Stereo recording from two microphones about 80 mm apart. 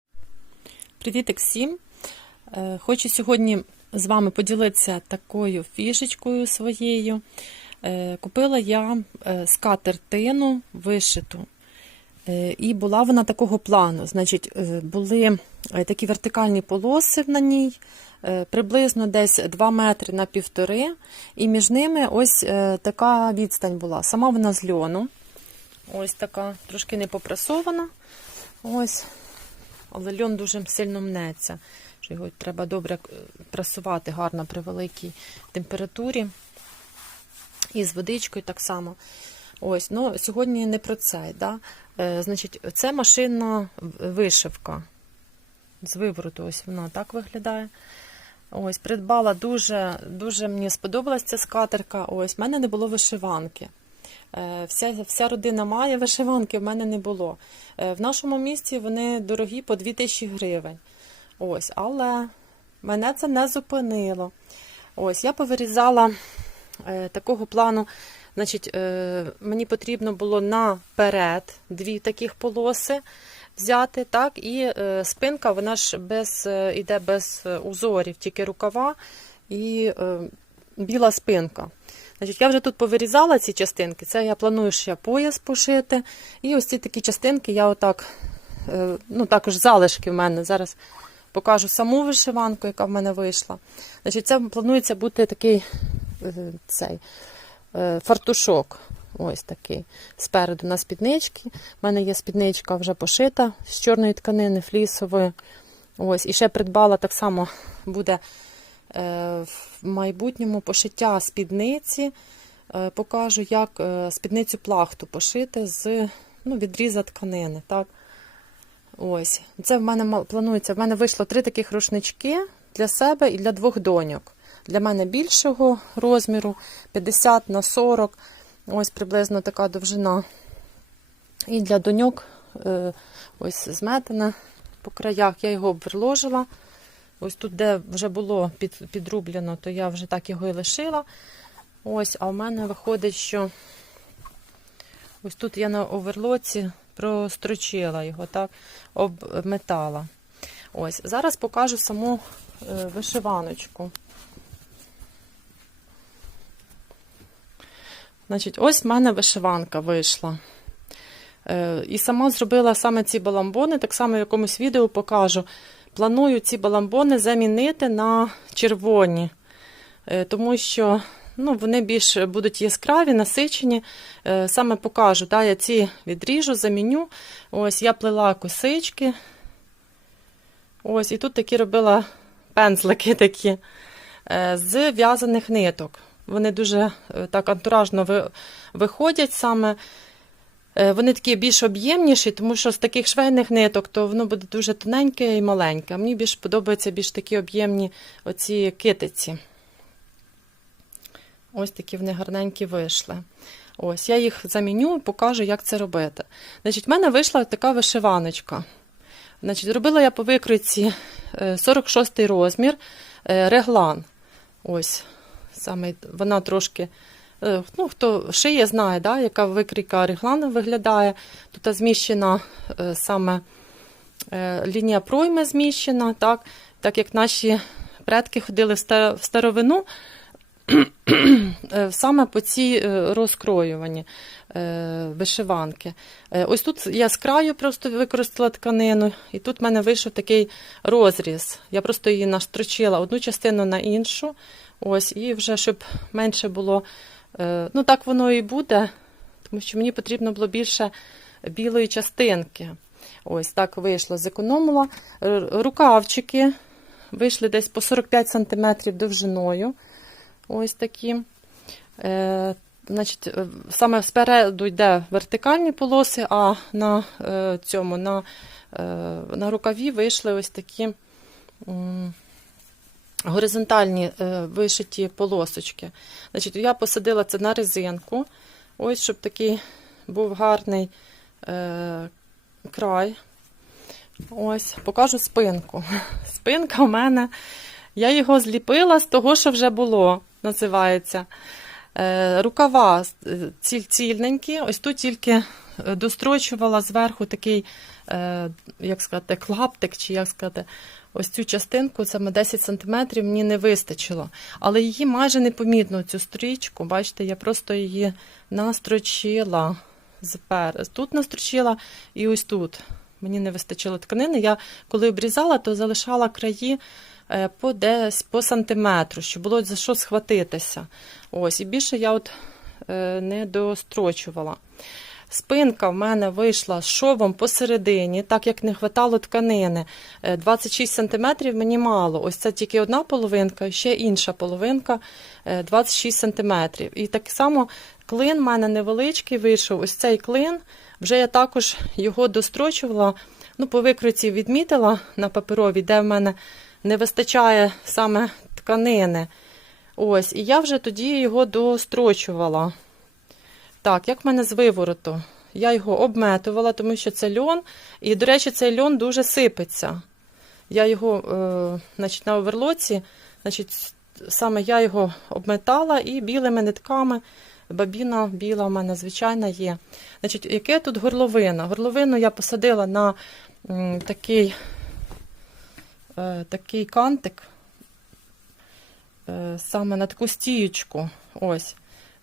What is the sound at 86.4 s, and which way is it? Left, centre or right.
Speech, right.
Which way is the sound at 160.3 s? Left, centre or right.
Centre.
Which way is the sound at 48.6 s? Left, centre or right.
Right.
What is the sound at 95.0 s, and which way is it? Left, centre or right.
Speech, centre.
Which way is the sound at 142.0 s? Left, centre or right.
Centre.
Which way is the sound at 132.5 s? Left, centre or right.
Left.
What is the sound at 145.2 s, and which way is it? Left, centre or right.
Speech, centre.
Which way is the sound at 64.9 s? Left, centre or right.
Right.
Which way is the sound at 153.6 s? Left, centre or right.
Right.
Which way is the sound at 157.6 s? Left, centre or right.
Centre.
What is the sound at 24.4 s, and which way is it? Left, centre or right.
Speech, right.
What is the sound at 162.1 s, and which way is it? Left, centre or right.
Speech, centre.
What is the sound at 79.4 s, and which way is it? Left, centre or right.
Speech, right.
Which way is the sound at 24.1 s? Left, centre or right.
Right.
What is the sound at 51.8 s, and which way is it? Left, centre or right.
Speech, right.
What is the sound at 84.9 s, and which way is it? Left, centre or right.
Speech, right.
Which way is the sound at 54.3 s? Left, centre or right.
Right.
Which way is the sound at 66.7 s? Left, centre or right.
Right.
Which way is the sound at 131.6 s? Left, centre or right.
Centre.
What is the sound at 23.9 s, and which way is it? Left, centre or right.
Speech, right.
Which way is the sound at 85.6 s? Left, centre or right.
Right.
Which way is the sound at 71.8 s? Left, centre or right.
Centre.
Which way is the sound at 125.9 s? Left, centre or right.
Centre.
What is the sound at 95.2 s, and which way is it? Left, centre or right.
Speech, left.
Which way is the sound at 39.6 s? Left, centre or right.
Right.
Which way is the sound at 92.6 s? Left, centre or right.
Right.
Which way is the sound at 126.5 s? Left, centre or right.
Right.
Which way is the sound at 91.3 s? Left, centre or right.
Centre.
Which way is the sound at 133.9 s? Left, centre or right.
Right.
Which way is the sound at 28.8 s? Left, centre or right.
Left.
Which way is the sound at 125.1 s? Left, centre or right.
Right.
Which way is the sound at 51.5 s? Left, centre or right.
Right.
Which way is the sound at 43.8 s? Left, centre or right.
Right.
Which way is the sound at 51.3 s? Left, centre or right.
Right.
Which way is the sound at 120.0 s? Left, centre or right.
Right.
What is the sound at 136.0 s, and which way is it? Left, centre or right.
Speech, centre.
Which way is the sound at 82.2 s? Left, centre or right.
Right.